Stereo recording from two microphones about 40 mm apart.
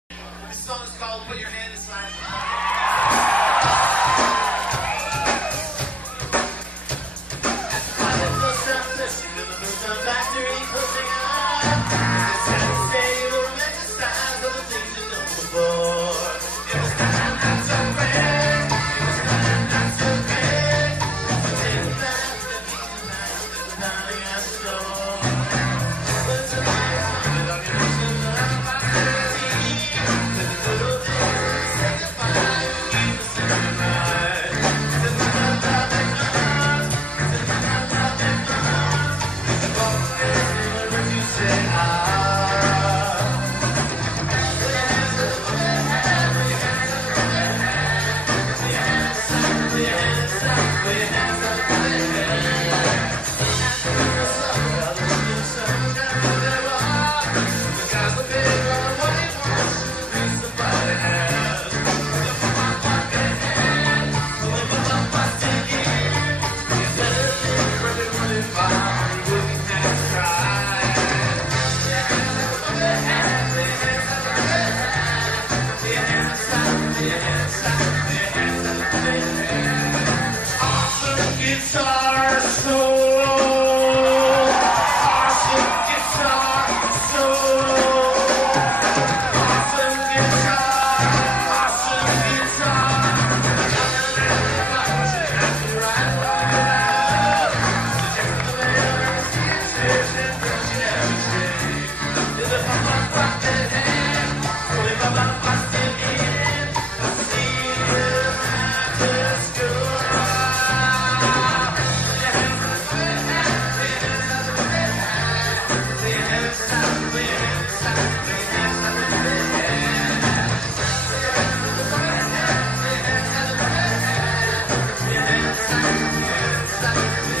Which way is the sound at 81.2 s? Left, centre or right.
Left.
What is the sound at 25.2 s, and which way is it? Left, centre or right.
Music, left.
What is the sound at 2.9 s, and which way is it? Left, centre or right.
Music, left.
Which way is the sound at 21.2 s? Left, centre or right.
Left.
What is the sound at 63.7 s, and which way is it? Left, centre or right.
Music, left.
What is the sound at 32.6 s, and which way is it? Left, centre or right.
Music, left.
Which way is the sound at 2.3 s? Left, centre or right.
Left.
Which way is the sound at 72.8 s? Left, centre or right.
Left.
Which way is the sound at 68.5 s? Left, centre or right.
Left.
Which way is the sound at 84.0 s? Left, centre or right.
Left.